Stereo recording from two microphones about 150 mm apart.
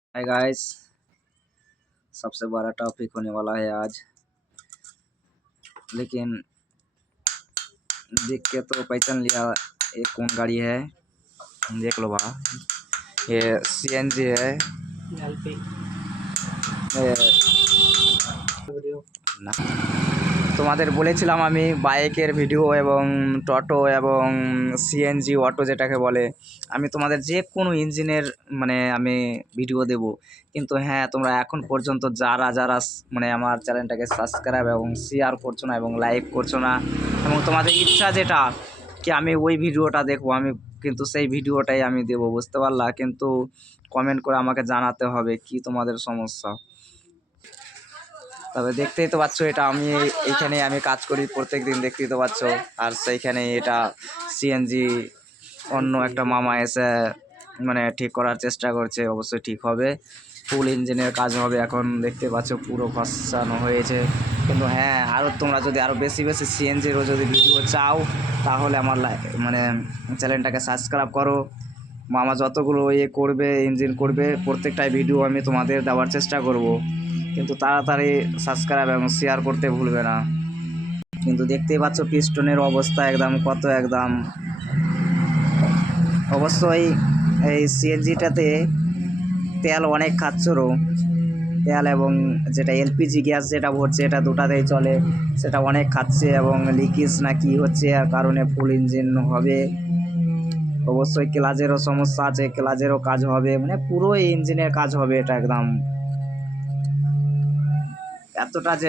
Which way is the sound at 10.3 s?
10° left (ahead or behind).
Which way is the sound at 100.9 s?
15° right (ahead or behind).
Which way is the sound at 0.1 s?
5° left (ahead or behind).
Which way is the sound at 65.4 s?
35° right (ahead or behind).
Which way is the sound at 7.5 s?
65° right (ahead or behind).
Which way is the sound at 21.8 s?
10° right (ahead or behind).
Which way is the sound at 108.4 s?
20° right (ahead or behind).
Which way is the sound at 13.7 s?
5° right (ahead or behind).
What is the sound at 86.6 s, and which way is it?
Speech, 10° right (ahead or behind).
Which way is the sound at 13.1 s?
5° right (ahead or behind).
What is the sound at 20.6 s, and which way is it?
Speech, 15° right (ahead or behind).